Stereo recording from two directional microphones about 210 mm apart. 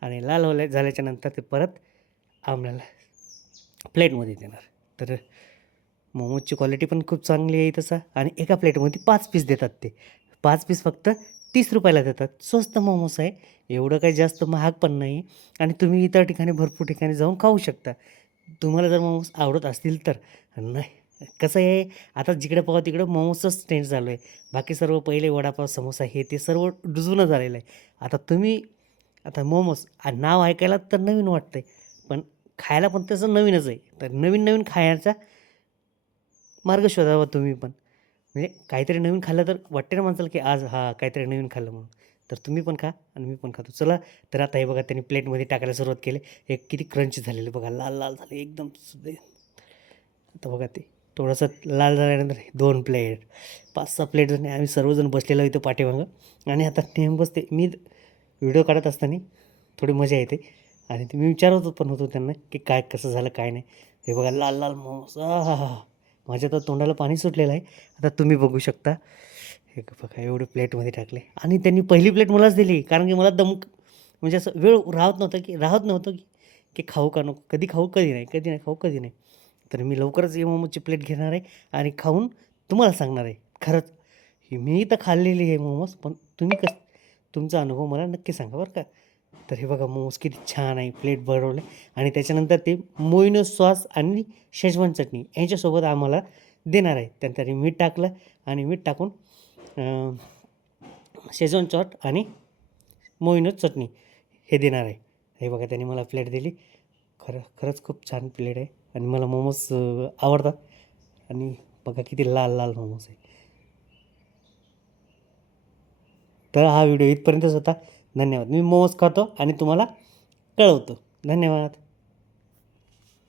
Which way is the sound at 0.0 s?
45° right (ahead or behind).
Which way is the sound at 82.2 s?
35° right (ahead or behind).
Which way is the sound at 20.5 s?
40° right (ahead or behind).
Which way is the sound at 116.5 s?
25° right (ahead or behind).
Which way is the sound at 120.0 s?
15° right (ahead or behind).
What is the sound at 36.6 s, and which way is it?
Speech, 40° right (ahead or behind).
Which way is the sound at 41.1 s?
45° right (ahead or behind).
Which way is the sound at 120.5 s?
30° right (ahead or behind).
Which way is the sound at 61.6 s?
30° right (ahead or behind).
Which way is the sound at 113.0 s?
30° right (ahead or behind).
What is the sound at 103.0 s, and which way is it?
Speech, 35° right (ahead or behind).